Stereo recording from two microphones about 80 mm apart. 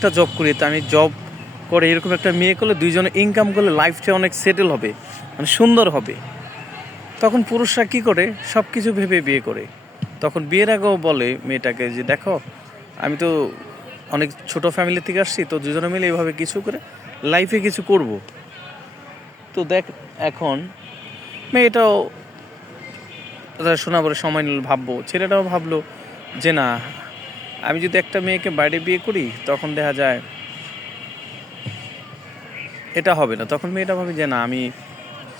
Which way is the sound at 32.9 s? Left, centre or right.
Right.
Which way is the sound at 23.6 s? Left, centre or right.
Right.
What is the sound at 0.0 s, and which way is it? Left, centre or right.
Speech, right.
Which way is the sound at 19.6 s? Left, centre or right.
Right.